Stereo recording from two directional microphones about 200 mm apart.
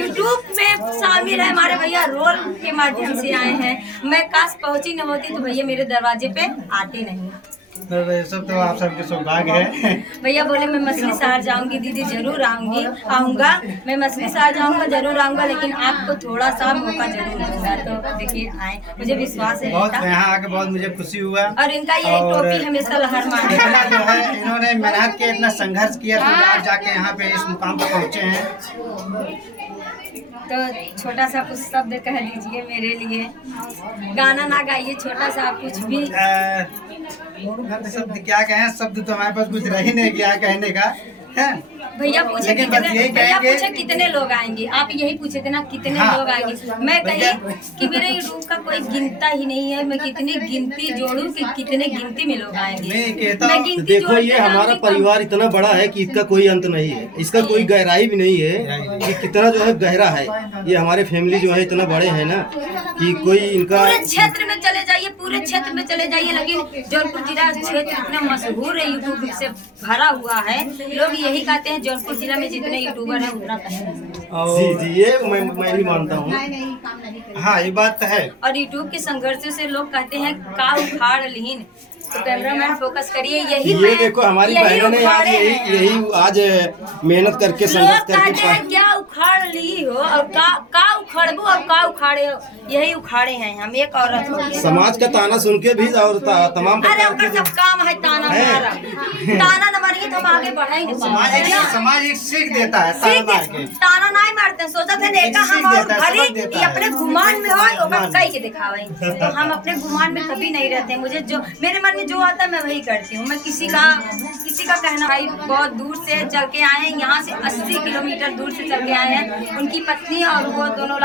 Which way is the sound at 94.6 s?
50° right (ahead or behind).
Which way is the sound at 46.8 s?
Centre (ahead or behind).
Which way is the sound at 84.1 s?
45° right (ahead or behind).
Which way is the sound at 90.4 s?
5° left (ahead or behind).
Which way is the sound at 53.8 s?
50° right (ahead or behind).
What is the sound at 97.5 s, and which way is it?
Speech, 40° left (ahead or behind).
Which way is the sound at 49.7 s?
Centre (ahead or behind).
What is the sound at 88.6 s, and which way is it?
A woman's voice, 20° left (ahead or behind).